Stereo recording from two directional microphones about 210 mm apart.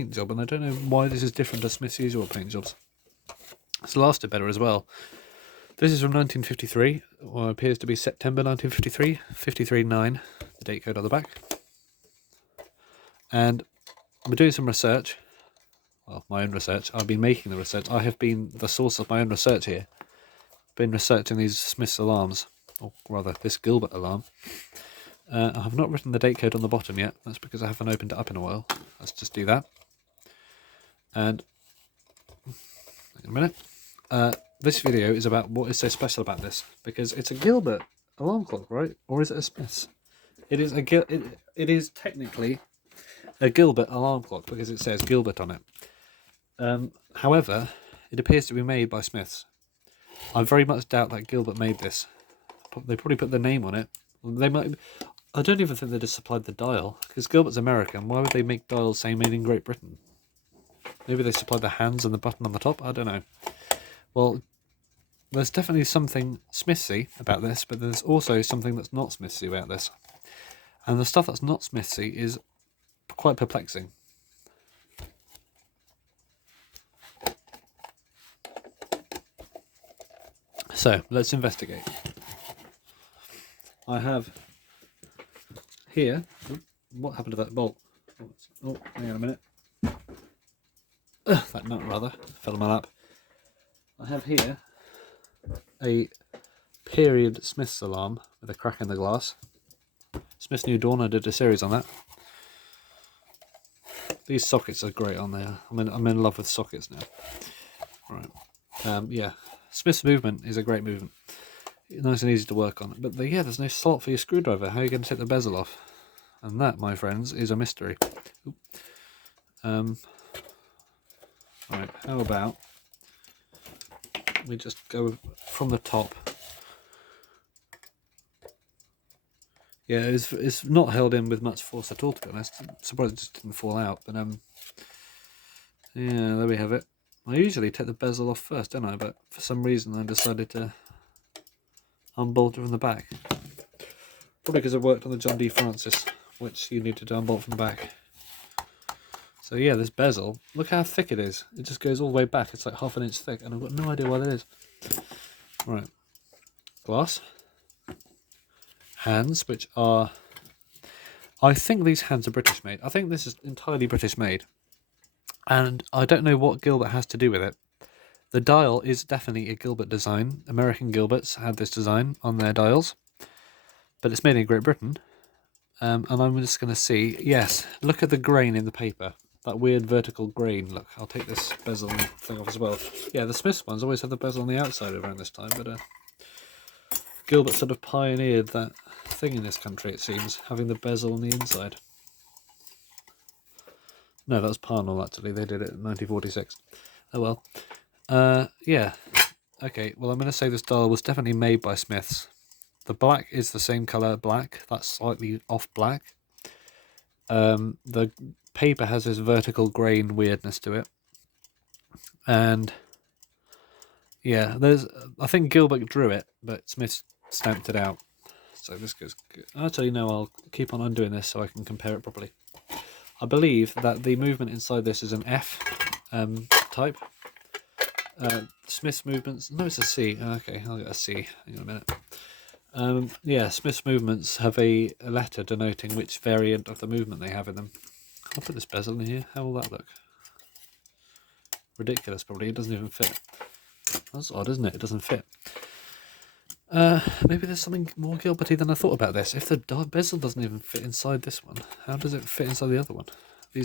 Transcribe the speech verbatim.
paint job, and I don't know why this is different to Smith's usual paint jobs. It's lasted better as well. This is from nineteen fifty-three, or appears to be September nineteen fifty-three, fifty-three nine, the date code on the back. And I'm doing some research, well, my own research. I've been making the research. I have been the source of my own research here. Been researching these Smith's alarms, or rather this Gilbert alarm. Uh, I have not written the date code on the bottom yet. That's because I haven't opened it up in a while. Let's just do that. And wait a minute. Uh, this video is about what is so special about this, because it's a Gilbert alarm clock, right? Or is it a Smith's? It is a Gil it, it is technically a Gilbert alarm clock because it says Gilbert on it. Um, however, it appears to be made by Smith's. I very much doubt that Gilbert made this. They probably put their name on it. They might. I don't even think they just supplied the dial, because Gilbert's American. Why would they make dials saying made in Great Britain? Maybe they supplied the hands and the button on the top. I don't know. Well, there's definitely something Smithsy about this, but there's also something that's not Smithsy about this. And the stuff that's not Smithsy is quite perplexing. So, let's investigate. I have here, what happened to that bolt? Oh, hang on a minute. Ugh, that nut rather, fell on my lap. I have here a period Smith's alarm with a crack in the glass. Smith's New Dawn, I did a series on that. These sockets are great on there. I'm in, I'm in love with sockets now. Right. Um, yeah, Smith's movement is a great movement. Nice and easy to work on. But the, yeah, there's no slot for your screwdriver. How are you going to take the bezel off? And that, my friends, is a mystery. Oop. Um, right, how about we just go from the top. Yeah, it's, it's not held in with much force at all, to be honest. I'm surprised it just didn't fall out. But um, yeah, there we have it. I usually take the bezel off first, don't I? But for some reason I decided to unbolt it from the back. Probably because I worked on the John D. Francis, which you needed to unbolt from the back. So yeah, this bezel, look how thick it is. It just goes all the way back. It's like half an inch thick, and I've got no idea what it is. Right, glass. Hands, which are, I think these hands are British made. I think this is entirely British made. And I don't know what Gilbert has to do with it. The dial is definitely a Gilbert design. American Gilberts had this design on their dials. But it's made in Great Britain. Um, and I'm just going to see, yes, look at the grain in the paper. That weird vertical grain. Look, I'll take this bezel thing off as well. Yeah, the Smith's ones always have the bezel on the outside around this time, but uh, Gilbert sort of pioneered that thing in this country, it seems, having the bezel on the inside. No, that was Parnell, actually. They did it in nineteen forty-six. Oh well. Uh, yeah. Okay, well, I'm going to say this dial was definitely made by Smith's. The black is the same colour, black. That's slightly off black. Um, the paper has this vertical grain weirdness to it. And, yeah, there's. I think Gilbert drew it, but Smith's stamped it out. So this goes good. Actually, no, I'll keep on undoing this so I can compare it properly. I believe that the movement inside this is an F um, type. Uh, Smith's movements, no, it's a C. Okay, I'll get a C. Hang on a minute. Um, yeah, Smith's movements have a, a letter denoting which variant of the movement they have in them. I'll put this bezel in here. How will that look? Ridiculous, probably. It doesn't even fit. That's odd, isn't it? It doesn't fit. Uh, maybe there's something more Gilberty than I thought about this. If the bezel doesn't even fit inside this one, how does it fit inside the other one?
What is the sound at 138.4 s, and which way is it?
Speech, 45° left (ahead or behind).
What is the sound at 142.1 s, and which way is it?
Speech, 40° left (ahead or behind).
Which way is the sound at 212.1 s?
50° left (ahead or behind).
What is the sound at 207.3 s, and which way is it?
Speech, 30° left (ahead or behind).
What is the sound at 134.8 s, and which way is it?
Tick-tock, 45° left (ahead or behind).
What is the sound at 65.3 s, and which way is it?
Speech, 45° left (ahead or behind).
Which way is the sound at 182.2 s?
30° left (ahead or behind).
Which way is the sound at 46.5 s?
30° left (ahead or behind).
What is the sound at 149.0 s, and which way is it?
Speech, 40° left (ahead or behind).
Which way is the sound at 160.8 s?
45° left (ahead or behind).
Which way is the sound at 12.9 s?
40° left (ahead or behind).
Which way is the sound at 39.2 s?
15° left (ahead or behind).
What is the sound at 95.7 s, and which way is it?
Speech, 20° left (ahead or behind).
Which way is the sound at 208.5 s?
35° left (ahead or behind).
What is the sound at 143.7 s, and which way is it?
Speech, 40° left (ahead or behind).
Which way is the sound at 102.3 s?
45° left (ahead or behind).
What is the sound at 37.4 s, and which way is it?
Speech, 15° left (ahead or behind).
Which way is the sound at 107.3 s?
35° left (ahead or behind).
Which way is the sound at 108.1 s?
35° left (ahead or behind).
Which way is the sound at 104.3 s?
40° left (ahead or behind).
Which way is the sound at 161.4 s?
45° left (ahead or behind).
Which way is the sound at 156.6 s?
30° left (ahead or behind).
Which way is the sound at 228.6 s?
40° left (ahead or behind).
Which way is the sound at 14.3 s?
40° left (ahead or behind).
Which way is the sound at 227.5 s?
25° left (ahead or behind).